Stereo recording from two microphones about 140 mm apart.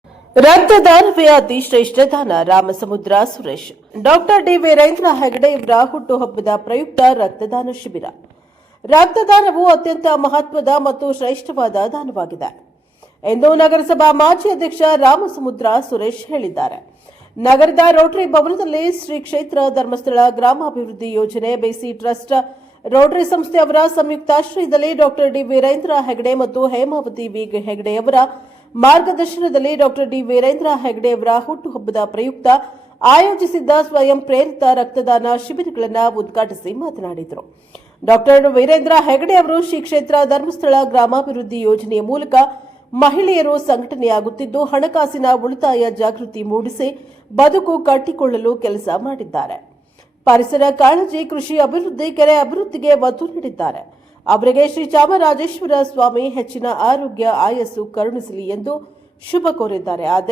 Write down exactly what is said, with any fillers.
ರಕ್ತದಾನವೇ ಅತಿ ಶ್ರೇಷ್ಠ ದಾನ. ರಾಮಸಮುದ್ರ ಸುರೇಶ್. ಡಾಕ್ಟರ್ ಡಿ ವೀರೇಂದ್ರ ಹೆಗಡೆ ಇವರ ಹುಟ್ಟುಹಬ್ಬದ ಪ್ರಯುಕ್ತ ರಕ್ತದಾನ ಶಿಬಿರ. ರಕ್ತದಾನವು ಅತ್ಯಂತ ಮಹತ್ವದ ಮತ್ತು ಶ್ರೇಷ್ಠವಾದ ದಾನವಾಗಿದೆ ಎಂದು ನಗರಸಭಾ ಮಾಜಿ ಅಧ್ಯಕ್ಷ ರಾಮಸಮುದ್ರ ಸುರೇಶ್ ಹೇಳಿದ್ದಾರೆ. ನಗರದ ರೋಟರಿ ಭವನದಲ್ಲಿ ಶ್ರೀ ಕ್ಷೇತ್ರ ಧರ್ಮಸ್ಥಳ ಗ್ರಾಮಾಭಿವೃದ್ಧಿ ಯೋಜನೆ ಬೇಸಿ ಟ್ರಸ್ಟ್ ರೋಟರಿ ಸಂಸ್ಥೆಯವರ ಸಂಯುಕ್ತಾಶ್ರಯದಲ್ಲಿ ಡಾಕ್ಟರ್ ಡಿ ವೀರೇಂದ್ರ ಹೆಗಡೆ ಮತ್ತು ಹೇಮಾವತಿ ವಿ ಹೆಗಡೆಯವರ ಮಾರ್ಗದರ್ಶನದಲ್ಲಿ ಡಾಕ್ಟರ್ ಡಿ ವೀರೇಂದ್ರ ಹೆಗಡೆಯವರ ಹುಟ್ಟುಹಬ್ಬದ ಪ್ರಯುಕ್ತ ಆಯೋಜಿಸಿದ್ದ ಸ್ವಯಂ ಪ್ರೇರಿತ ರಕ್ತದಾನ ಶಿಬಿರಗಳನ್ನು ಉದ್ಘಾಟಿಸಿ ಮಾತನಾಡಿದರು. ಡಾಕ್ಟರ್ ವೀರೇಂದ್ರ ಹೆಗಡೆ ಅವರು ಶ್ರೀ ಕ್ಷೇತ್ರ ಧರ್ಮಸ್ಥಳ ಗ್ರಾಮಾಭಿವೃದ್ಧಿ ಯೋಜನೆಯ ಮೂಲಕ ಮಹಿಳೆಯರು ಸಂಘಟನೆಯಾಗುತ್ತಿದ್ದು ಹಣಕಾಸಿನ ಉಳಿತಾಯ ಜಾಗೃತಿ ಮೂಡಿಸಿ ಬದುಕು ಕಟ್ಟಿಕೊಳ್ಳಲು ಕೆಲಸ ಮಾಡಿದ್ದಾರೆ. ಪರಿಸರ ಕಾಳಜಿ, ಕೃಷಿ ಅಭಿವೃದ್ಧಿ, ಕೆರೆ ಅಭಿವೃದ್ಧಿಗೆ ಒತ್ತು ನೀಡಿದ್ದಾರೆ. ಅವರಿಗೆ ಶ್ರೀ ಚಾಮರಾಜೇಶ್ವರ ಸ್ವಾಮಿ ಹೆಚ್ಚಿನ ಆರೋಗ್ಯ ಆಯಸ್ಸು ಕರುಣಿಸಲಿ ಎಂದು ಶುಭ ಕೋರಿದ್ದಾರೆ.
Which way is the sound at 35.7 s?
30° left (ahead or behind).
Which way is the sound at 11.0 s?
30° left (ahead or behind).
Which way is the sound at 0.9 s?
5° left (ahead or behind).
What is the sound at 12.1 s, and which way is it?
A woman's voice, 20° left (ahead or behind).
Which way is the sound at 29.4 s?
35° left (ahead or behind).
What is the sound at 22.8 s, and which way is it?
A woman's voice, 25° left (ahead or behind).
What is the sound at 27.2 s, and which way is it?
Speech, 35° right (ahead or behind).